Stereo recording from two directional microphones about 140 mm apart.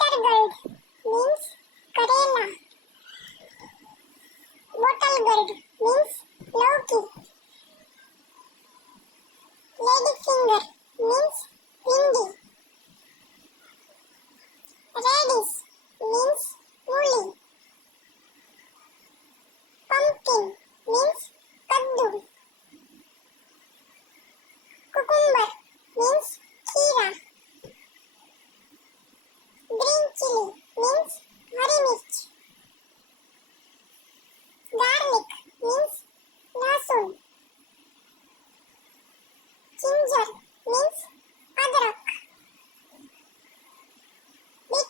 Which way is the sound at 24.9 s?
45° left (ahead or behind).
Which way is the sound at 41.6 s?
40° left (ahead or behind).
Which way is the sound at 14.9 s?
35° left (ahead or behind).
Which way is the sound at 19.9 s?
45° left (ahead or behind).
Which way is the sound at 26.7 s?
60° left (ahead or behind).